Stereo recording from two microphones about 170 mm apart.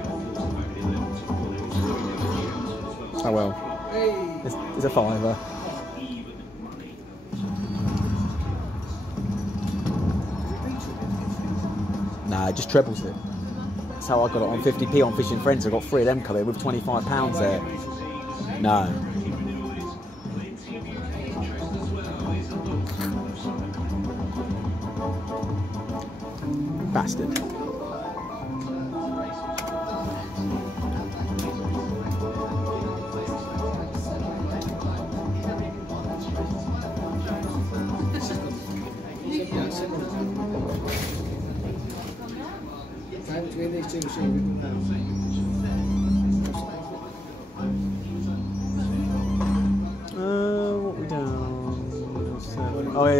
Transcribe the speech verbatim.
Oh well. It's, it's a fiver. Nah, it just trebles it. That's how I got it on fifty p on Fishing Friends. I got three of them coming with twenty-five pounds there. No. Bastard. Between these two machines. Uh, what we down? Oh yeah.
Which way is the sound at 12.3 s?
5° left (ahead or behind).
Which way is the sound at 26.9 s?
Centre (ahead or behind).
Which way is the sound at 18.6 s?
5° left (ahead or behind).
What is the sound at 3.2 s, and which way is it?
Speech, centre (ahead or behind).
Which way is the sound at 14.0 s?
15° left (ahead or behind).